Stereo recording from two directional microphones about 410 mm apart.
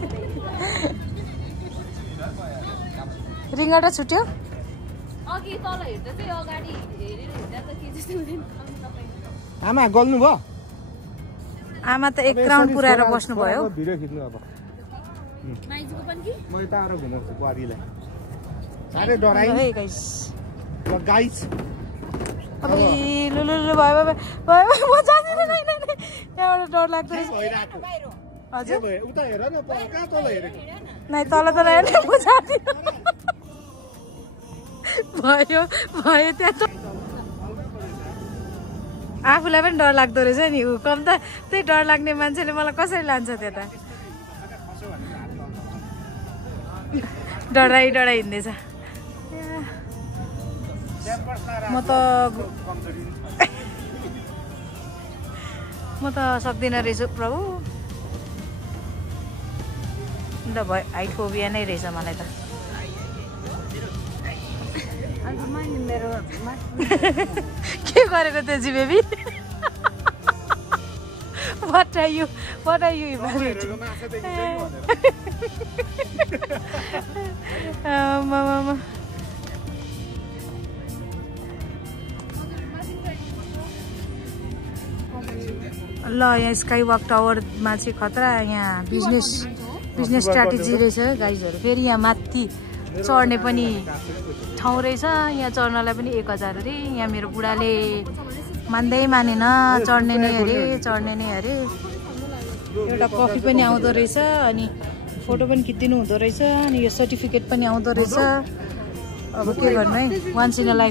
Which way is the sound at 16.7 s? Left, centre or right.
Left.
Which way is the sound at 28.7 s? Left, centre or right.
Left.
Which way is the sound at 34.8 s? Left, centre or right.
Centre.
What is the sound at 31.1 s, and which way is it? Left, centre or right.
Speech, centre.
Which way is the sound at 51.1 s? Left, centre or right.
Centre.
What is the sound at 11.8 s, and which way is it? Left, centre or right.
Speech, centre.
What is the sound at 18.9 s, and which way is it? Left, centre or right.
Speech, centre.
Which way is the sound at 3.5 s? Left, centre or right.
Centre.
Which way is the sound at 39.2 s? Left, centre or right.
Centre.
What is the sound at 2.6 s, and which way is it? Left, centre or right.
Vehicle, left.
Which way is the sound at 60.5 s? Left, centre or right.
Centre.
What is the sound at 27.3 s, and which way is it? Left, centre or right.
Speech, centre.